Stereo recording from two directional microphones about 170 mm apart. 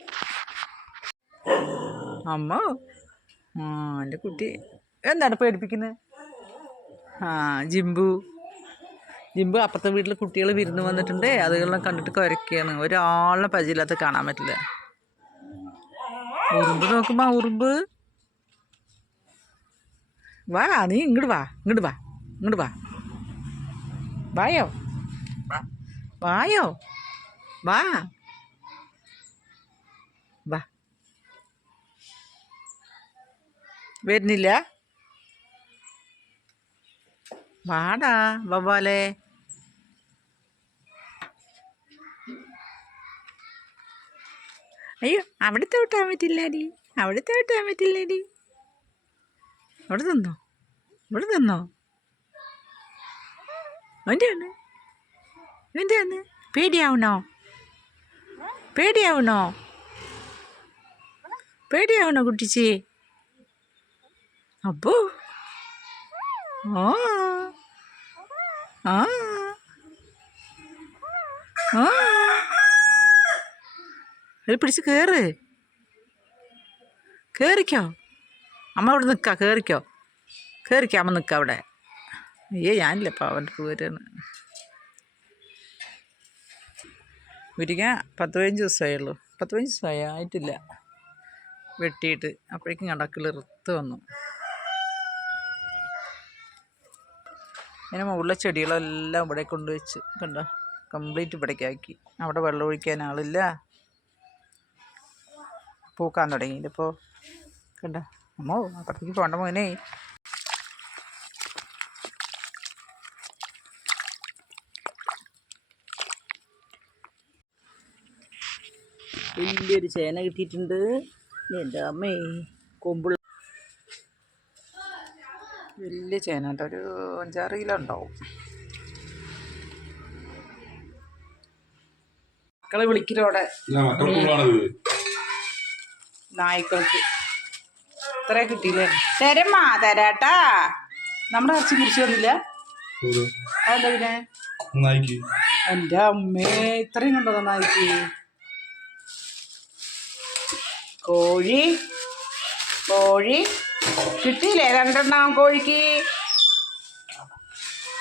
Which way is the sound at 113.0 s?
20° left (ahead or behind).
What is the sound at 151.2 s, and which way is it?
Speech, 5° left (ahead or behind).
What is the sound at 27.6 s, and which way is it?
Speech, centre (ahead or behind).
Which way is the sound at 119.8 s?
5° left (ahead or behind).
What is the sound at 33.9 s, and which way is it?
Speech, 5° right (ahead or behind).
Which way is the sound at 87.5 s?
15° right (ahead or behind).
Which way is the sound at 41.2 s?
Centre (ahead or behind).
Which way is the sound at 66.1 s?
25° right (ahead or behind).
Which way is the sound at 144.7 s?
60° right (ahead or behind).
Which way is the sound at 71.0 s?
30° right (ahead or behind).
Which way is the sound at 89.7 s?
10° left (ahead or behind).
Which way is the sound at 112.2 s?
Centre (ahead or behind).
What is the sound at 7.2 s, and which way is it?
Speech, 10° right (ahead or behind).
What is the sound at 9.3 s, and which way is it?
Speech, 20° left (ahead or behind).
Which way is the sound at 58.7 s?
Centre (ahead or behind).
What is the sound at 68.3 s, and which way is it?
Cat, 30° right (ahead or behind).